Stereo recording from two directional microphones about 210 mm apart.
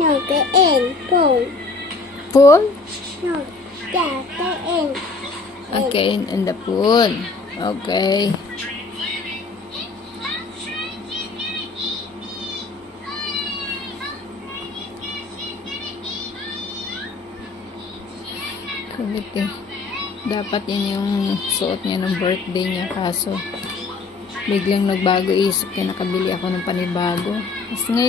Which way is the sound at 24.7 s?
25° left (ahead or behind).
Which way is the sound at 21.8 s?
20° left (ahead or behind).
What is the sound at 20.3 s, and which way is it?
Speech, 20° left (ahead or behind).